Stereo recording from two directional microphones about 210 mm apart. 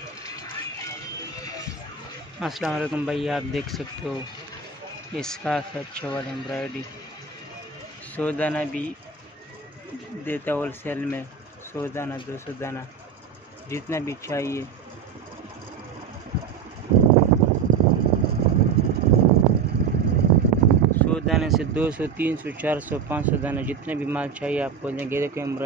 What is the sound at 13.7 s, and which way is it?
Speech, 15° left (ahead or behind).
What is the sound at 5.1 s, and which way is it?
Speech, 5° left (ahead or behind).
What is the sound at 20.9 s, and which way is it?
Speech, 5° left (ahead or behind).